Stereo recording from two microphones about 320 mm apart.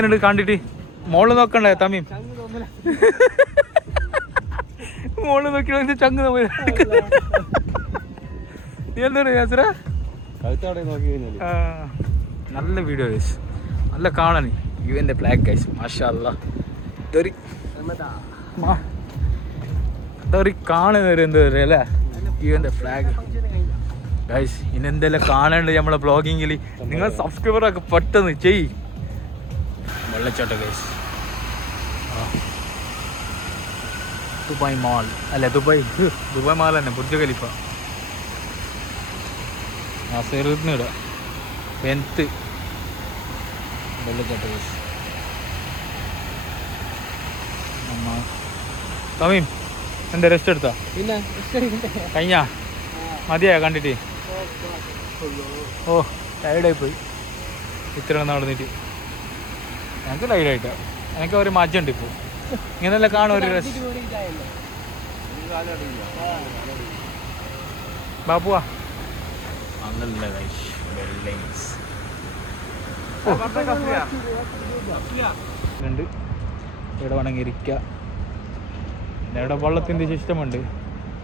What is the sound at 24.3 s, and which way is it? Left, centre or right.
Speech, centre.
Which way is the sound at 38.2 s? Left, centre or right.
Right.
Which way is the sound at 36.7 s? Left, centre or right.
Centre.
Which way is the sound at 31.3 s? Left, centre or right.
Right.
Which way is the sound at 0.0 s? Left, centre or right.
Centre.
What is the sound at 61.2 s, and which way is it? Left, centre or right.
Speech, centre.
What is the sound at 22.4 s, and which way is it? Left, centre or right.
Speech, centre.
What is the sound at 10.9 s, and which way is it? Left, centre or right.
Speech, centre.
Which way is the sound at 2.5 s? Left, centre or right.
Centre.